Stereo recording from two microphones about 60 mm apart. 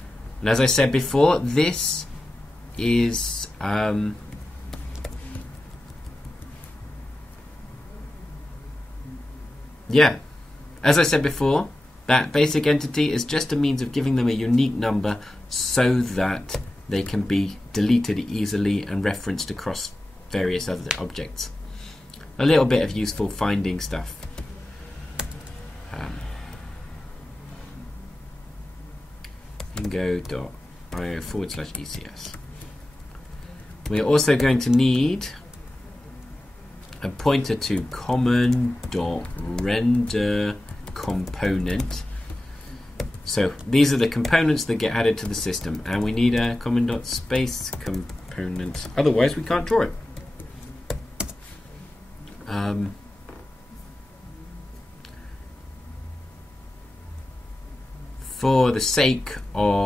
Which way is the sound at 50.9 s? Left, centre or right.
Centre.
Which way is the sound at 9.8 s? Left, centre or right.
Centre.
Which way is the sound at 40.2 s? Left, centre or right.
Centre.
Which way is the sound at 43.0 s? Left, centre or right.
Centre.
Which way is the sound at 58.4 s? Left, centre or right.
Centre.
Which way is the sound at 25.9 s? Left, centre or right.
Centre.